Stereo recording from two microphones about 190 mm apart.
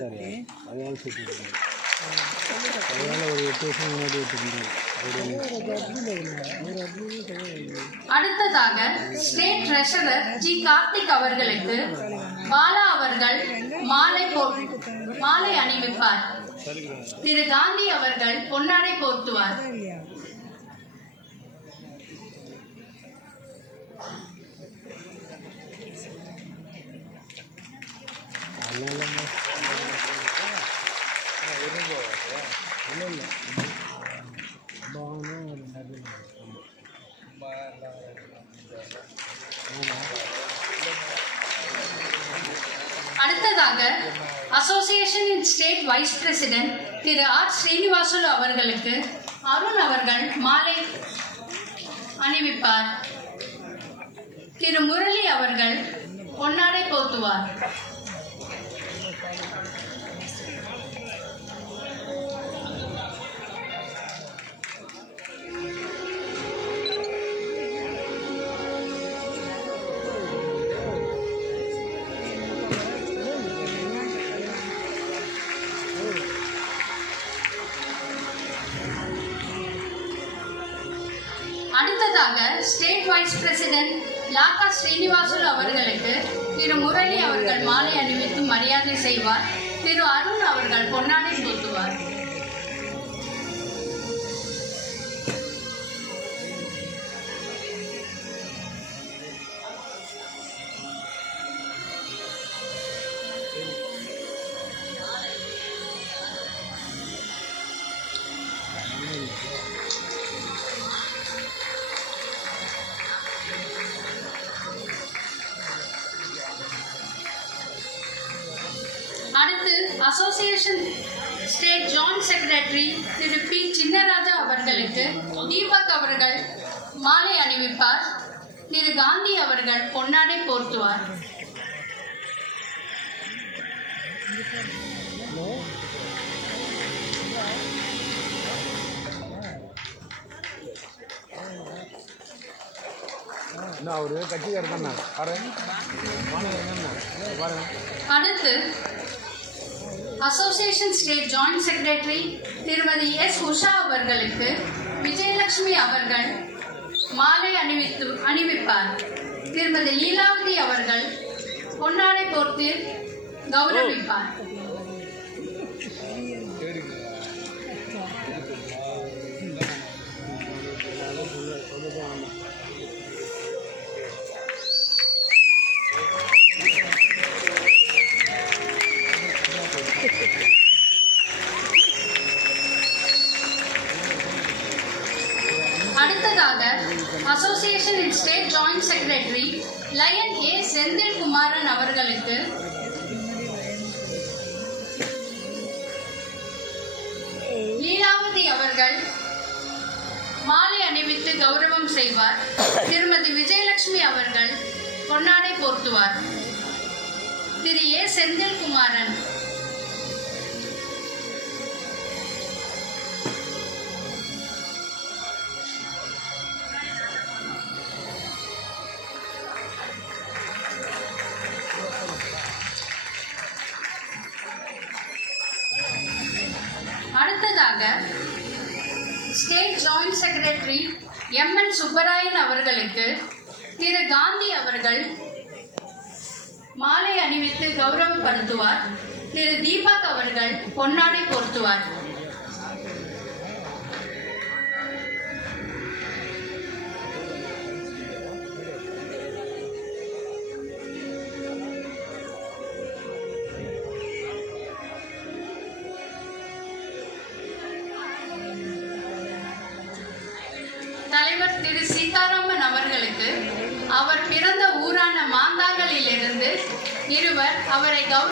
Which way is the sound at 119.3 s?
30° left (ahead or behind).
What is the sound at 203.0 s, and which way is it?
A woman's voice, 35° left (ahead or behind).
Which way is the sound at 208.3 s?
35° left (ahead or behind).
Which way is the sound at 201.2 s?
35° left (ahead or behind).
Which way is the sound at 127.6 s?
20° left (ahead or behind).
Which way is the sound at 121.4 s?
35° left (ahead or behind).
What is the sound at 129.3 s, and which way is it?
A woman's voice, 25° left (ahead or behind).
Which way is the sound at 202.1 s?
35° left (ahead or behind).